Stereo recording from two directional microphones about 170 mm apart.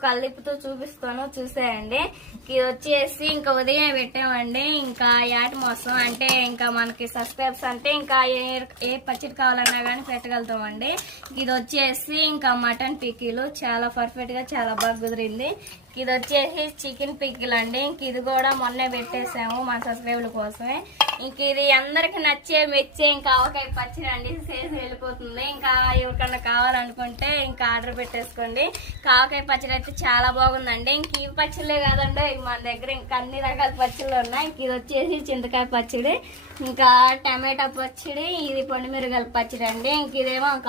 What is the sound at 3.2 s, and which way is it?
A woman's voice, 80° right.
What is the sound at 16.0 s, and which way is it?
A woman's voice, 80° right.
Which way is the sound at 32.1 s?
10° right (ahead or behind).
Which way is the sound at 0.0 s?
10° right (ahead or behind).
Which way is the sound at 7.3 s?
15° right (ahead or behind).